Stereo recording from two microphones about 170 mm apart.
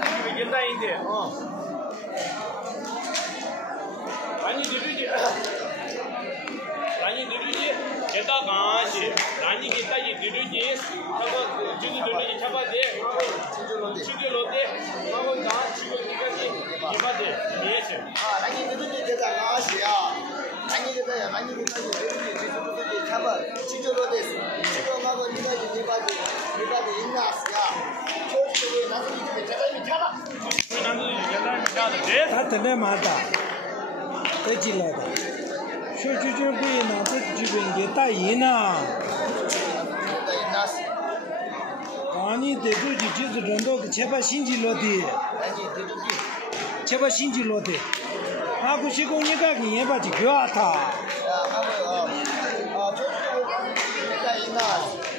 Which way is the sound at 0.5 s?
10° left (ahead or behind).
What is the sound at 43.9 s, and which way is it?
Speech, 30° left (ahead or behind).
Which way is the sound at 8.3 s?
40° left (ahead or behind).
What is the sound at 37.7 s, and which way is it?
Speech, 30° left (ahead or behind).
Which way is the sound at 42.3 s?
30° left (ahead or behind).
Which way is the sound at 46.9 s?
30° left (ahead or behind).